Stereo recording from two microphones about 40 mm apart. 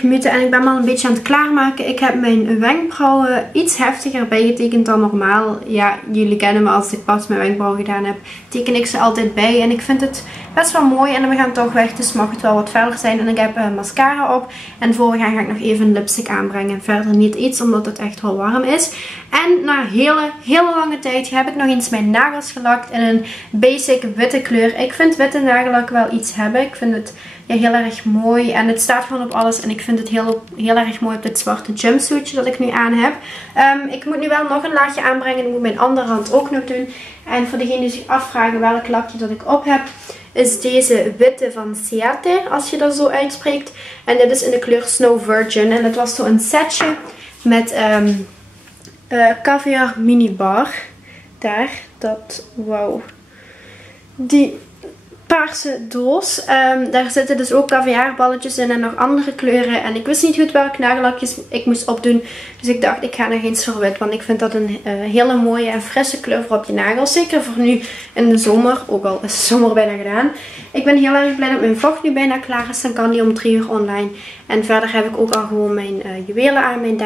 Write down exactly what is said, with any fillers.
gemüten en ik ben wel een beetje aan het klaarmaken. Ik heb mijn wenkbrauwen iets heftiger bijgetekend dan normaal. Ja, jullie kennen me, als ik pas mijn wenkbrauwen gedaan heb, teken ik ze altijd bij. En ik vind het best wel mooi en we gaan toch weg, dus mag het wel wat verder zijn. En ik heb uh, mascara op en voor we gaan ga ik nog even een lipstick aanbrengen. Verder niet iets, omdat het echt wel warm is. En na hele, hele lange tijd heb ik nog eens mijn nagels gelakt in een basic witte kleur. Ik vind witte nagellak wel iets hebben. Ik vind het ja, heel erg mooi en het staat gewoon op alles. En ik vind het heel, heel erg mooi op dit zwarte jumpsuitje dat ik nu aan heb. Um, ik moet nu wel nog een laagje aanbrengen. Ik moet mijn andere hand ook nog doen. En voor degenen die zich afvragen welk lakje dat ik op heb, is deze witte van Ciate, als je dat zo uitspreekt. En dit is in de kleur Snow Virgin. En het was zo een setje met um, uh, caviar mini bar. Daar, dat, wauw. Die paarse doos. Um, daar zitten dus ook caviarballetjes in en nog andere kleuren. En ik wist niet goed welke nagellakjes ik moest opdoen. Dus ik dacht, ik ga nog eens voor wit. Want ik vind dat een uh, hele mooie en frisse kleur voor op je nagels. Zeker voor nu in de zomer. Ook al is de zomer bijna gedaan. Ik ben heel erg blij dat mijn vlog nu bijna klaar is. Dan kan die om drie uur online. En verder heb ik ook al gewoon mijn uh, juwelen aan mijn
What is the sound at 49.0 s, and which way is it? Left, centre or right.
A woman's voice, centre.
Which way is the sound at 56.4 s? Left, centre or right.
Centre.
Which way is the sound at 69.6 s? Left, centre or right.
Centre.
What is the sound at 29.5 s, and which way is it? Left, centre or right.
Speech, centre.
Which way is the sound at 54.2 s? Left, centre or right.
Centre.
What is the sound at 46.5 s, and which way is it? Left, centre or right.
Speech, centre.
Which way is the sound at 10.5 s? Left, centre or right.
Centre.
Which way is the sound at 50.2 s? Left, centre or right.
Left.